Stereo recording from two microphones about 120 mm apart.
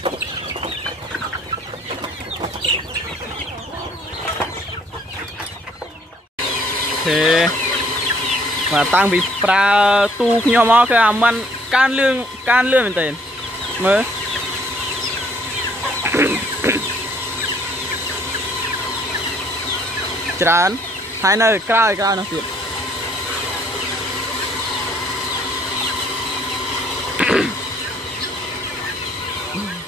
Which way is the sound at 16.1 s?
20° right (ahead or behind).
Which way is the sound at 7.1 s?
Centre (ahead or behind).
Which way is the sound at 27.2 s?
5° right (ahead or behind).